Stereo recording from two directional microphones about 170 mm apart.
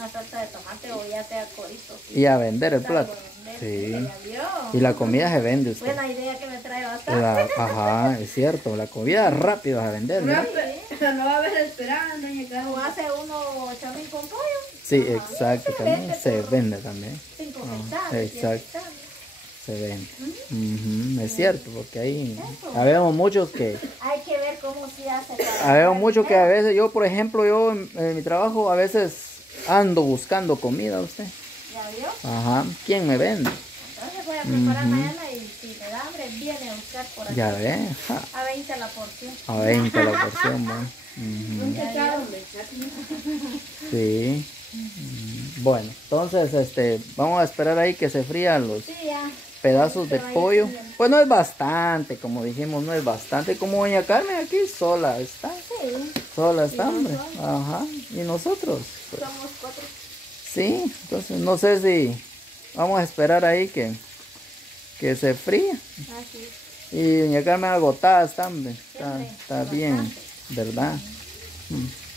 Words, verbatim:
Una salsa de tomate o ya sea chorizo. Y a vender el plato. Vender, sí. Y la comida se vende usted. Buena idea que me trae bastante. La, ajá, es cierto. La comida rápido a vender, ¿no? No, no va a haber esperando. ¿No hace uno chamín con pollo? Sí, ah, exacto. También se vende, se vende también. Cinco ah, exacto. Se vende. Uh-huh. Uh-huh. Es cierto, porque ahí habemos muchos que... Hay que ver cómo se hace. Habemos muchos que a veces, yo por ejemplo, yo en, en mi trabajo a veces ando buscando comida, usted. ¿Ya vio? Ajá. ¿Quién me vende? Entonces voy a preparar uh-huh. mañana y si me da hambre viene a buscar por aquí. Ya ve. Ja. A veinte la porción. A veinte la porción, ¿no? Uh-huh. Sí. Bueno, entonces este vamos a esperar ahí que se frían los sí, pedazos de pollo. Pues no es bastante, como dijimos, no es bastante. Como doña Carmen aquí sola está. Sí. Sola está, hombre. Ajá. Y nosotros. Pues, somos cuatro. Sí, entonces no sé si vamos a esperar ahí que, que se fría. Así es. Y doña Carmen agotada está, hombre. Está, está bien, ¿verdad? Sí.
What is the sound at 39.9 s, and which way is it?
Speech, centre (ahead or behind).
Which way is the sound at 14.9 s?
15° left (ahead or behind).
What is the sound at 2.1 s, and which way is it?
Speech, 15° left (ahead or behind).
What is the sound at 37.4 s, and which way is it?
Speech, 15° left (ahead or behind).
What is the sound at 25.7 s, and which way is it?
Speech, 15° left (ahead or behind).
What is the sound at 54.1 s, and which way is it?
Speech, 10° left (ahead or behind).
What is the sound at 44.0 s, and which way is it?
Frying, 20° left (ahead or behind).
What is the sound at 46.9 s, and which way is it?
Speech, 10° left (ahead or behind).